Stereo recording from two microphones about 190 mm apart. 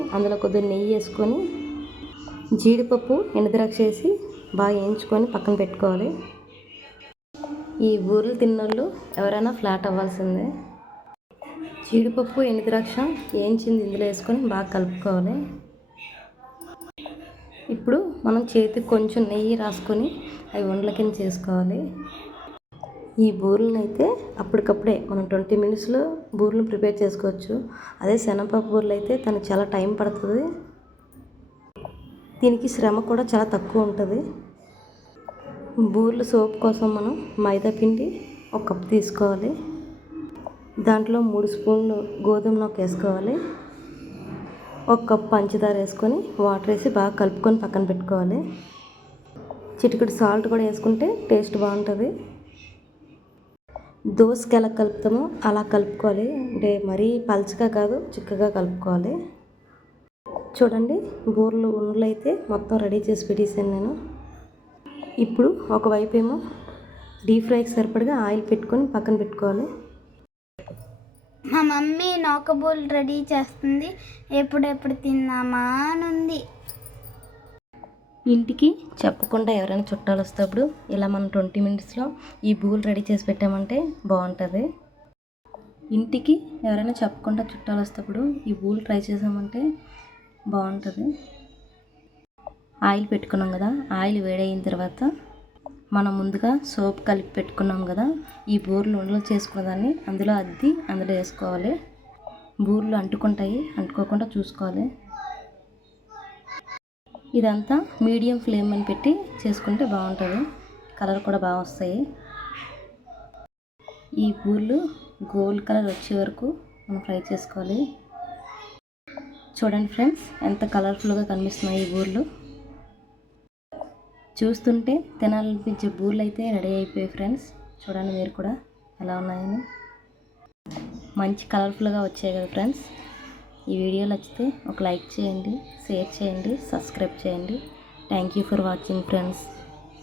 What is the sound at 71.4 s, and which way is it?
Speech, 15° left (ahead or behind).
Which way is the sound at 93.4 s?
5° left (ahead or behind).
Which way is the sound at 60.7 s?
5° left (ahead or behind).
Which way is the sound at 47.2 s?
10° left (ahead or behind).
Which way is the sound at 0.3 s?
5° right (ahead or behind).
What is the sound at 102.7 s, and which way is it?
A woman's voice, 5° left (ahead or behind).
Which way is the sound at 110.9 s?
5° left (ahead or behind).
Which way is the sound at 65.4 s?
10° left (ahead or behind).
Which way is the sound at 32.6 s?
5° left (ahead or behind).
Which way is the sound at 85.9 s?
Centre (ahead or behind).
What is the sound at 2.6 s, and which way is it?
A woman's voice, 10° right (ahead or behind).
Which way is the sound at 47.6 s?
5° right (ahead or behind).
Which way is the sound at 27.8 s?
Centre (ahead or behind).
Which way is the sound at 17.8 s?
5° left (ahead or behind).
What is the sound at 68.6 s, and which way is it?
A woman's voice, 5° right (ahead or behind).